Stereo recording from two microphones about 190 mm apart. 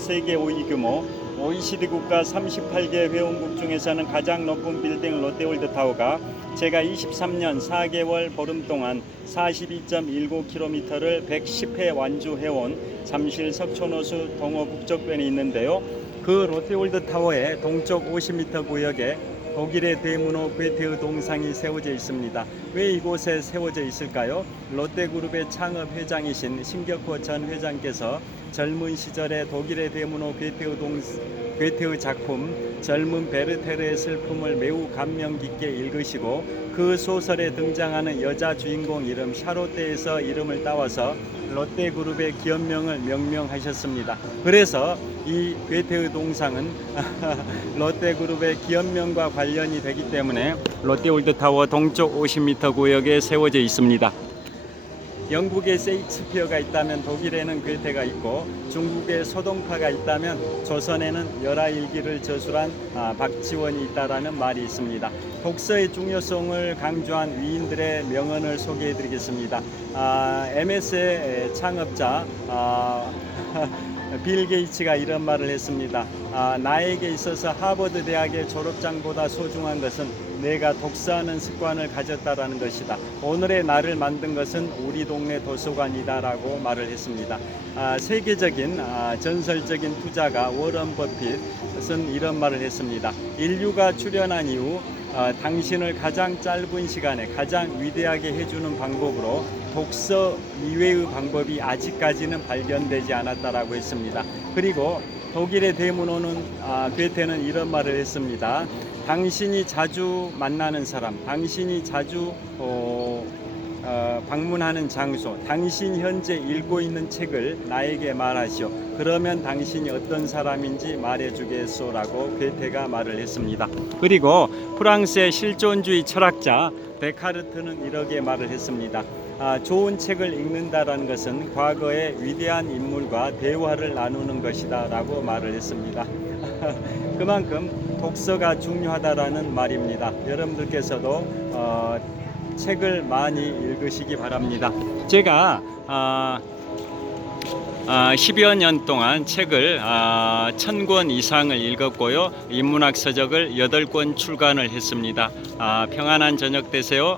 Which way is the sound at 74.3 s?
10° left (ahead or behind).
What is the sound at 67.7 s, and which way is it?
Speech, 10° left (ahead or behind).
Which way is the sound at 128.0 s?
10° left (ahead or behind).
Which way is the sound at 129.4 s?
10° left (ahead or behind).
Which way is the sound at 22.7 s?
10° left (ahead or behind).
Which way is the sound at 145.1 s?
30° right (ahead or behind).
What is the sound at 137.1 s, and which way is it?
Speech, 5° left (ahead or behind).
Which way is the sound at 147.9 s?
5° left (ahead or behind).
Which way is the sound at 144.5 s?
15° right (ahead or behind).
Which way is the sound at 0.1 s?
5° right (ahead or behind).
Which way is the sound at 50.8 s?
25° right (ahead or behind).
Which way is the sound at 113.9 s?
10° left (ahead or behind).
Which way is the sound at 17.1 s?
10° left (ahead or behind).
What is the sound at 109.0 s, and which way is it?
Speech, 10° left (ahead or behind).